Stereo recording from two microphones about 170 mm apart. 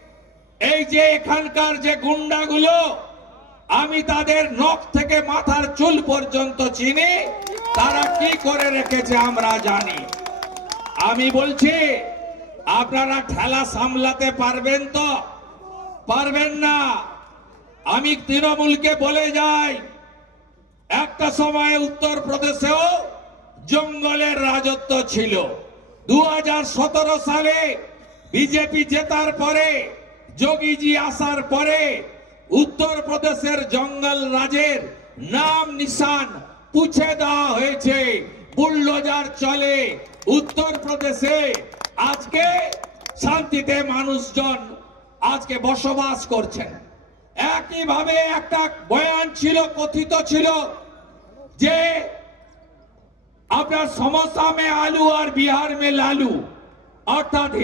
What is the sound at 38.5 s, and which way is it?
A man's voice, 20° right (ahead or behind).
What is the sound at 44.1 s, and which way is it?
A man's voice, 15° right (ahead or behind).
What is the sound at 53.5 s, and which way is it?
A man's voice, 15° right (ahead or behind).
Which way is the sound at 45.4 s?
15° right (ahead or behind).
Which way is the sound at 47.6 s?
20° right (ahead or behind).